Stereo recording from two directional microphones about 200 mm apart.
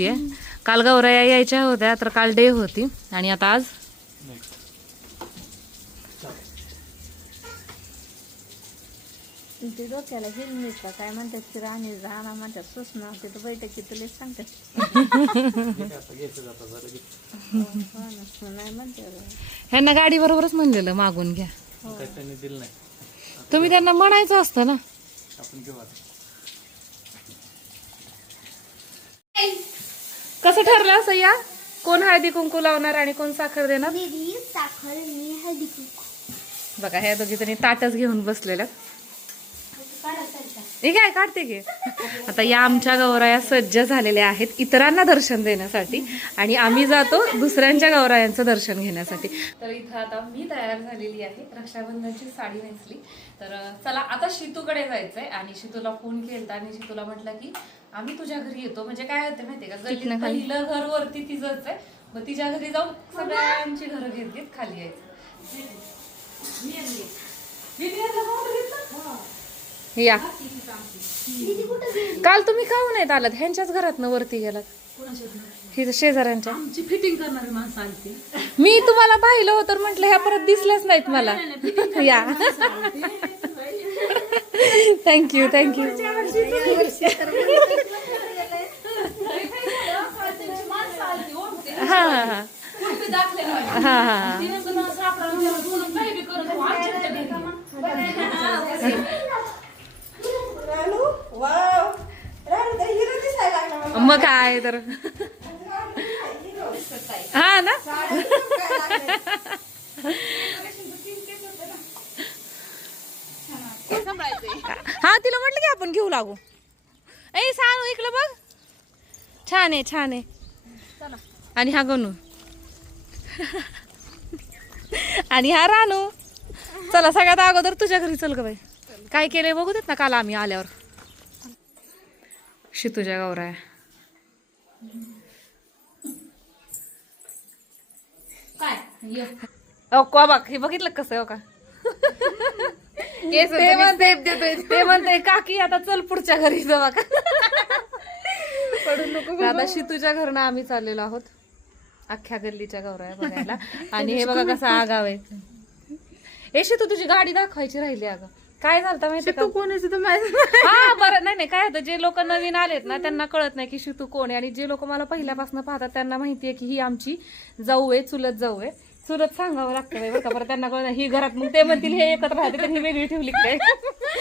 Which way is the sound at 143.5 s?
15° left (ahead or behind).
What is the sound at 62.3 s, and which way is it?
A woman's voice, centre (ahead or behind).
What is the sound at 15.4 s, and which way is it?
Speech, 30° right (ahead or behind).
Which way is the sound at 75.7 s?
15° right (ahead or behind).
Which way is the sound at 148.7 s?
10° left (ahead or behind).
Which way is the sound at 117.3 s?
Centre (ahead or behind).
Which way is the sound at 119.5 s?
5° right (ahead or behind).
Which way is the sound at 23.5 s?
40° right (ahead or behind).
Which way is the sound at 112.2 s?
25° right (ahead or behind).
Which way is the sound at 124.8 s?
5° right (ahead or behind).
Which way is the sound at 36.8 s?
5° right (ahead or behind).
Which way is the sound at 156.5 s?
15° left (ahead or behind).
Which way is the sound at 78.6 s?
25° right (ahead or behind).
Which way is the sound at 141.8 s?
20° left (ahead or behind).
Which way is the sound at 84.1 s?
40° right (ahead or behind).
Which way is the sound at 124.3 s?
5° right (ahead or behind).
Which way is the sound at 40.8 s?
5° right (ahead or behind).